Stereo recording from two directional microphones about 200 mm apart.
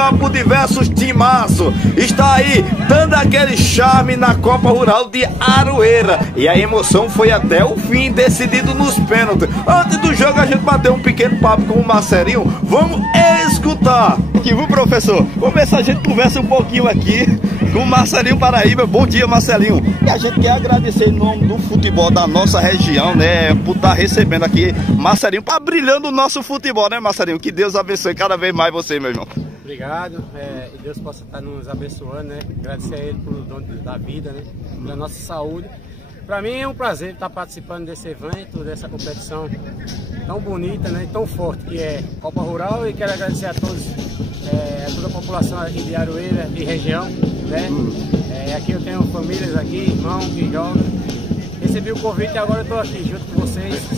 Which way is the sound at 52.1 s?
5° right (ahead or behind).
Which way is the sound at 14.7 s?
10° right (ahead or behind).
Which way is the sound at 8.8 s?
Centre (ahead or behind).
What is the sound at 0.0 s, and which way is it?
Music, centre (ahead or behind).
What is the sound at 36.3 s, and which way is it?
Speech, 5° right (ahead or behind).